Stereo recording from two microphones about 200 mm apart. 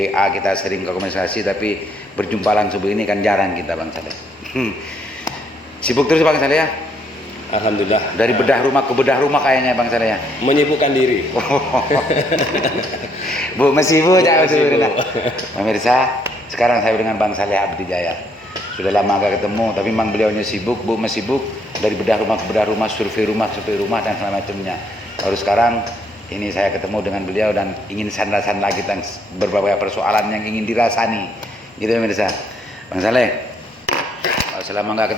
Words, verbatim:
A kita sering komunikasi, tapi berjumpa langsung begini kan jarang kita, Bang Saleh. Sibuk terus Bang Saleh ya? Alhamdulillah. Dari bedah rumah ke bedah rumah kayaknya Bang Saleh ya? Menyibukkan diri. Bu, masih bu, jangan dulu. Pemirsa, sekarang saya dengan Bang Saleh Abdi Jaya. Sudah lama gak ketemu, tapi memang beliaunya sibuk, Bu masih sibuk. Dari bedah rumah ke bedah rumah, survei rumah, survei rumah dan semacamnya. Baru sekarang ini saya ketemu dengan beliau dan ingin sandal-sandal tentang berbagai persoalan yang ingin dirasani. Gitu pemirsa. Bang Saleh, selama nggak ketemu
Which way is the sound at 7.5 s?
30° left (ahead or behind).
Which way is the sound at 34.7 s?
10° right (ahead or behind).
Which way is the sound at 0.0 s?
5° left (ahead or behind).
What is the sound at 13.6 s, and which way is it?
A man's voice, 15° left (ahead or behind).